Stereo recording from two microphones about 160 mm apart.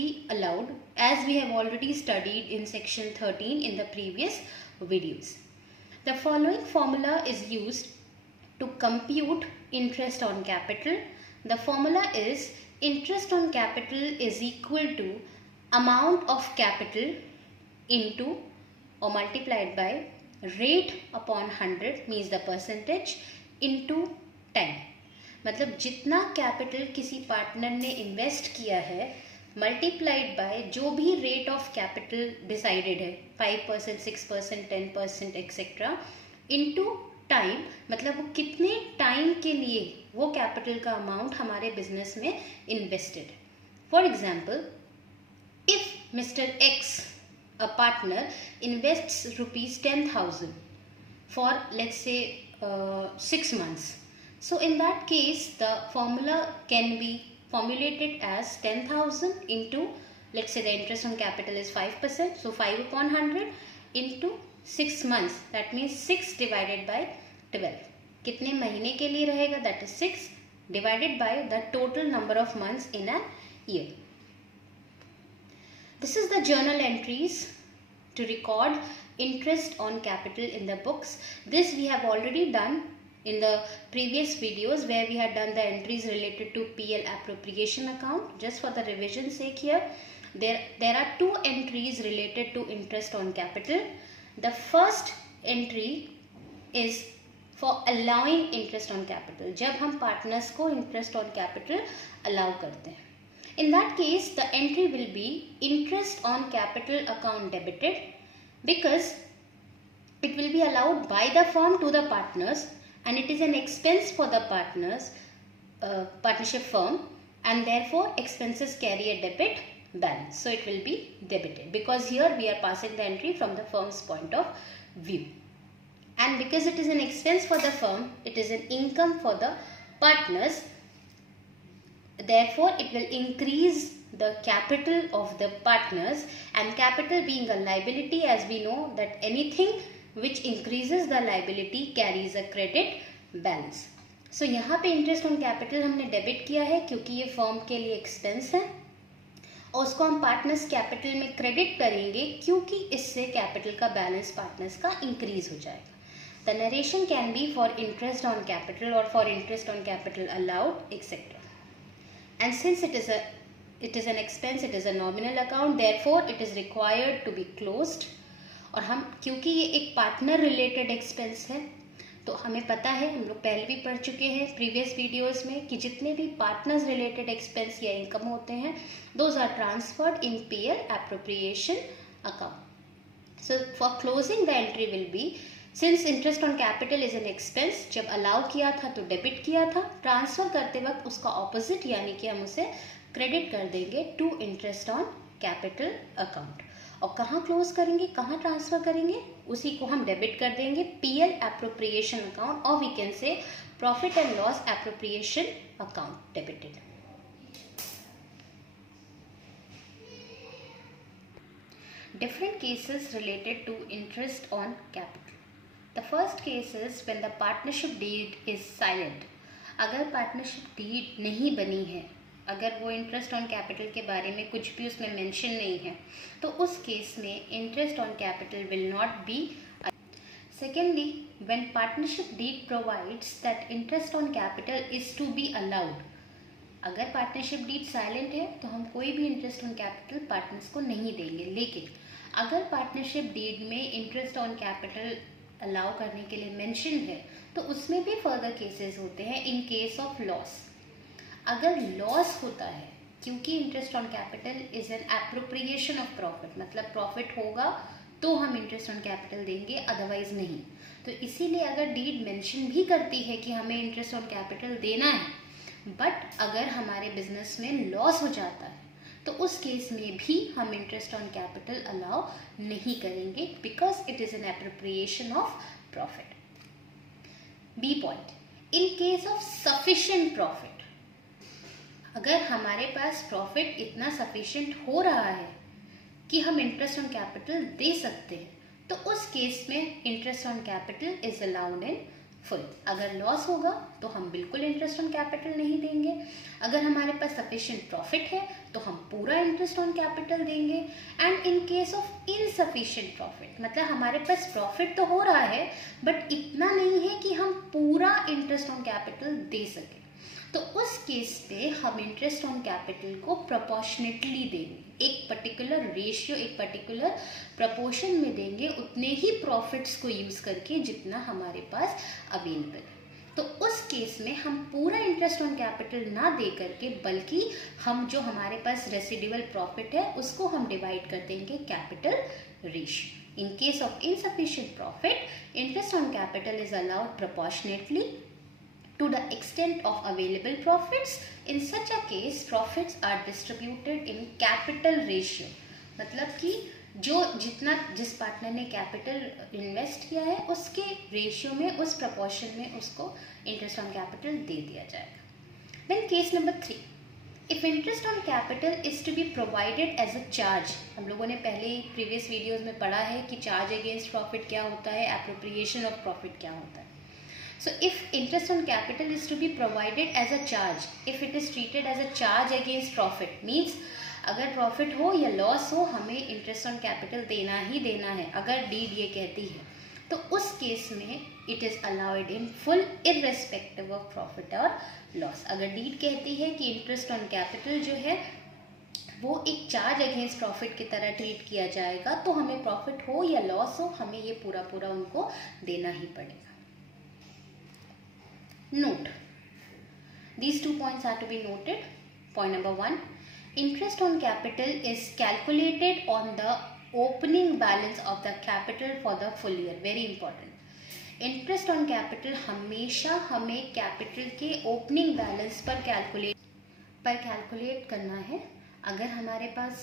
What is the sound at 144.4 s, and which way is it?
A woman's voice, 45° right (ahead or behind).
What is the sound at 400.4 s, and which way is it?
A woman's voice, 50° right (ahead or behind).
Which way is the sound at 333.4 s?
55° right (ahead or behind).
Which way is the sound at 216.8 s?
55° right (ahead or behind).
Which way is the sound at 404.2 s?
50° right (ahead or behind).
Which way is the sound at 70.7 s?
45° right (ahead or behind).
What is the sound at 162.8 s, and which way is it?
A woman's voice, 45° right (ahead or behind).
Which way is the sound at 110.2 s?
45° right (ahead or behind).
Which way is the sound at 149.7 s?
40° right (ahead or behind).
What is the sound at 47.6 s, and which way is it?
A woman's voice, 45° right (ahead or behind).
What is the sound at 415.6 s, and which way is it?
A woman's voice, 55° right (ahead or behind).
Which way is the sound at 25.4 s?
45° right (ahead or behind).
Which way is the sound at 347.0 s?
50° right (ahead or behind).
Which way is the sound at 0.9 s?
50° right (ahead or behind).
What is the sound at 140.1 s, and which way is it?
A woman's voice, 45° right (ahead or behind).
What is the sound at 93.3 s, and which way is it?
A woman's voice, 45° right (ahead or behind).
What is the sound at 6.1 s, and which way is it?
A woman's voice, 45° right (ahead or behind).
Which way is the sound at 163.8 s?
45° right (ahead or behind).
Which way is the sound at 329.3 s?
55° right (ahead or behind).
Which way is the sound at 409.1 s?
50° right (ahead or behind).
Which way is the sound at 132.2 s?
45° right (ahead or behind).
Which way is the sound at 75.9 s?
45° right (ahead or behind).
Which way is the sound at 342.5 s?
50° right (ahead or behind).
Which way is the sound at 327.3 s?
55° right (ahead or behind).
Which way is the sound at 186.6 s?
45° right (ahead or behind).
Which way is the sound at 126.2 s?
45° right (ahead or behind).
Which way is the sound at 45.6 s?
45° right (ahead or behind).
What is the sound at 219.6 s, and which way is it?
A woman's voice, 60° right (ahead or behind).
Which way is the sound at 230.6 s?
50° right (ahead or behind).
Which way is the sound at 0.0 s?
50° right (ahead or behind).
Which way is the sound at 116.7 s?
45° right (ahead or behind).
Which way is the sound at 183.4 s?
40° right (ahead or behind).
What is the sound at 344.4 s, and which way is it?
A woman's voice, 50° right (ahead or behind).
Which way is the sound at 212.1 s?
60° right (ahead or behind).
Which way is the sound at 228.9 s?
50° right (ahead or behind).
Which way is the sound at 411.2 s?
55° right (ahead or behind).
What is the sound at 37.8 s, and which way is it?
A woman's voice, 45° right (ahead or behind).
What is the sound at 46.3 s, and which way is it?
A woman's voice, 45° right (ahead or behind).